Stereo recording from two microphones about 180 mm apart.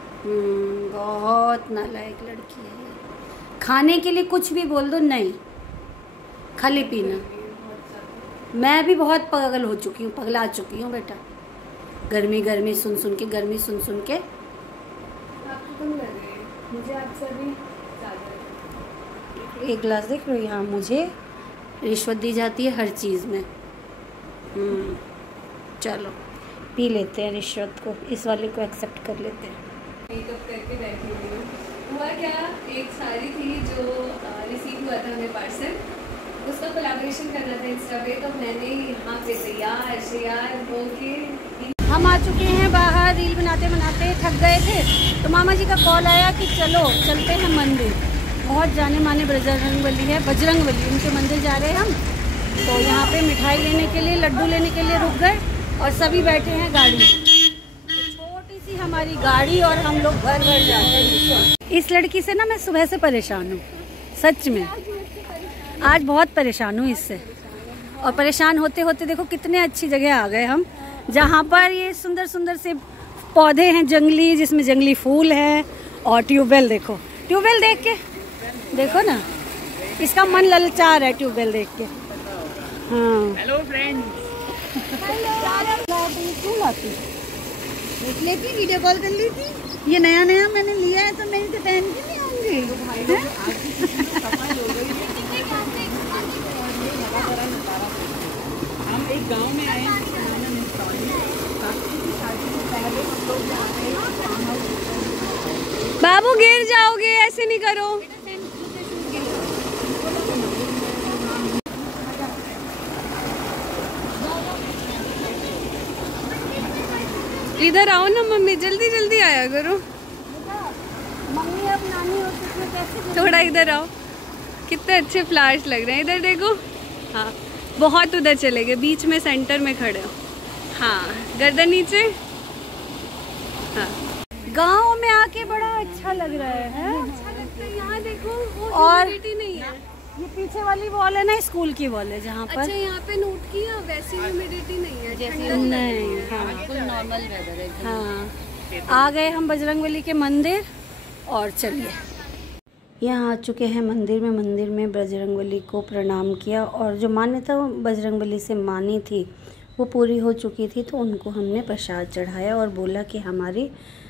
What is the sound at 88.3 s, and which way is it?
Speech, 55° left (ahead or behind).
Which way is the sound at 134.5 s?
5° left (ahead or behind).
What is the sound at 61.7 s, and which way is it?
Speech, centre (ahead or behind).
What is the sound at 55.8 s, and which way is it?
A woman's voice, 5° left (ahead or behind).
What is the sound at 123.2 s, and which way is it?
Speech, 10° right (ahead or behind).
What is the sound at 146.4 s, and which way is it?
Speech, 55° right (ahead or behind).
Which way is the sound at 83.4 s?
65° right (ahead or behind).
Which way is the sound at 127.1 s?
15° left (ahead or behind).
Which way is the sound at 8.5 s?
10° left (ahead or behind).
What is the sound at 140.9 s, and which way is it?
A woman's voice, 5° left (ahead or behind).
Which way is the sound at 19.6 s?
Centre (ahead or behind).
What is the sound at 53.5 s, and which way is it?
Speech, 10° right (ahead or behind).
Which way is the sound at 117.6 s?
25° right (ahead or behind).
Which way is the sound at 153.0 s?
5° left (ahead or behind).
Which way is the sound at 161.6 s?
10° left (ahead or behind).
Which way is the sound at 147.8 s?
5° left (ahead or behind).